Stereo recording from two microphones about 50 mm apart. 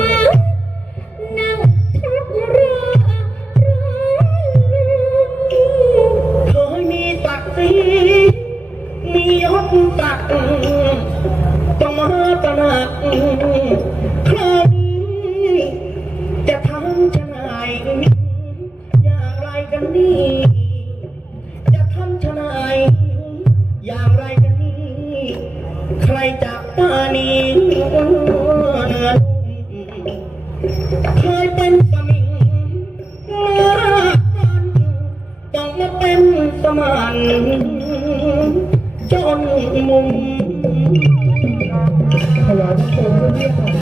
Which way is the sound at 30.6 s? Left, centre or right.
Centre.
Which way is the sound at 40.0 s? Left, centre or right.
Left.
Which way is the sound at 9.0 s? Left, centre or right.
Left.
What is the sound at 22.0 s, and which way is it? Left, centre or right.
Music, left.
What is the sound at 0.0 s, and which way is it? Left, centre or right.
Music, left.